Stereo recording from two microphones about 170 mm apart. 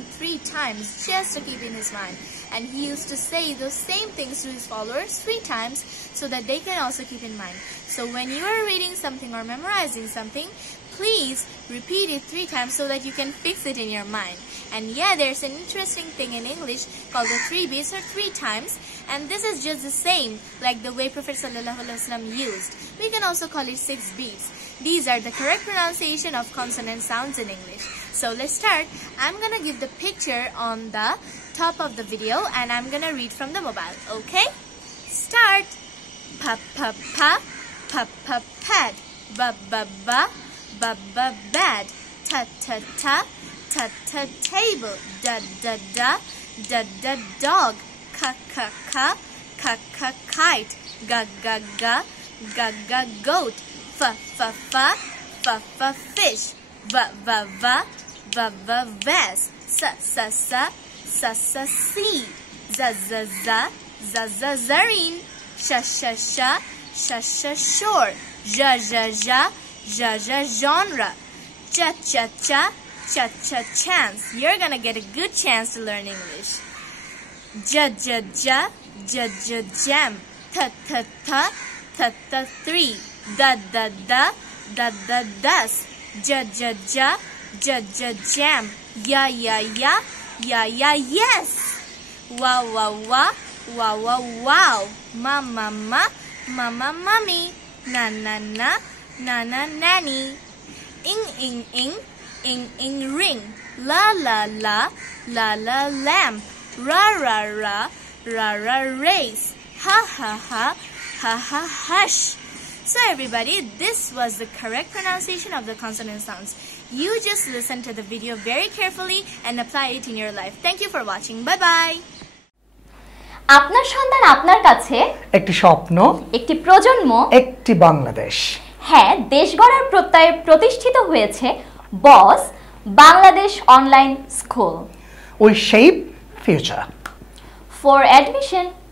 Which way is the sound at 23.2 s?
15° left (ahead or behind).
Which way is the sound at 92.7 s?
10° left (ahead or behind).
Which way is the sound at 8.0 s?
10° left (ahead or behind).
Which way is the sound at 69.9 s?
15° left (ahead or behind).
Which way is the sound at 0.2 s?
15° left (ahead or behind).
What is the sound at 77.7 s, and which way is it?
A woman's voice, 10° left (ahead or behind).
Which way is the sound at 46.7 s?
15° left (ahead or behind).